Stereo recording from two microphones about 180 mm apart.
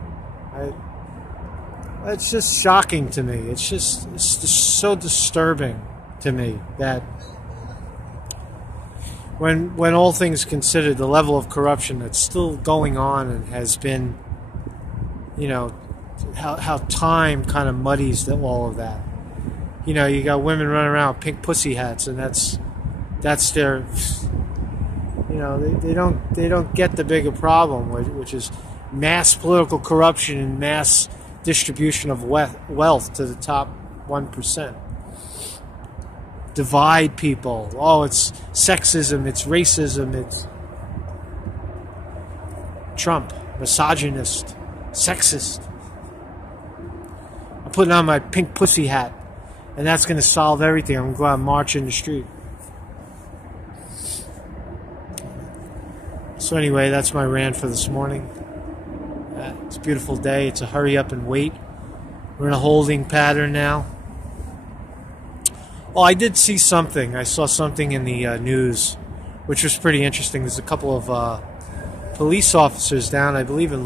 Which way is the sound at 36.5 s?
Centre (ahead or behind).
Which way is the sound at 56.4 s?
Centre (ahead or behind).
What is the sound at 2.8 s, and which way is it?
A man's voice, 5° left (ahead or behind).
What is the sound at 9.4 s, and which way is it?
Speech, centre (ahead or behind).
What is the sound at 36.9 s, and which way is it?
Speech, centre (ahead or behind).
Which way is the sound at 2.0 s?
15° left (ahead or behind).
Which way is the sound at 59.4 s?
Centre (ahead or behind).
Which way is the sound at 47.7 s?
Centre (ahead or behind).